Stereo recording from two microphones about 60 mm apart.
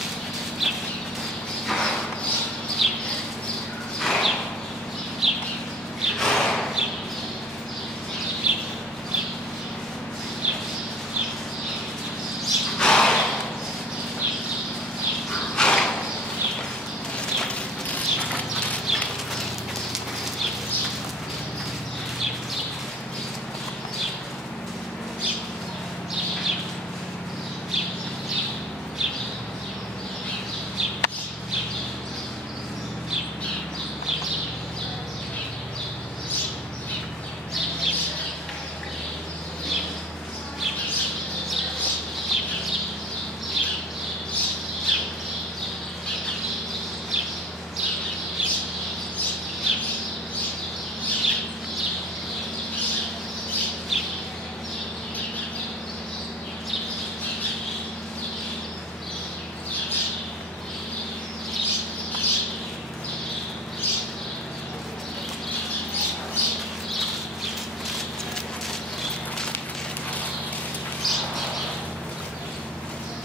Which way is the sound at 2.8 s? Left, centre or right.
Centre.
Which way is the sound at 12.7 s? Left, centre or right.
Centre.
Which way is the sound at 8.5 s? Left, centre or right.
Centre.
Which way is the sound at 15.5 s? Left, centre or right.
Centre.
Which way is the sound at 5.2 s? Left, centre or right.
Centre.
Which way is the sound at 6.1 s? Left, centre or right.
Centre.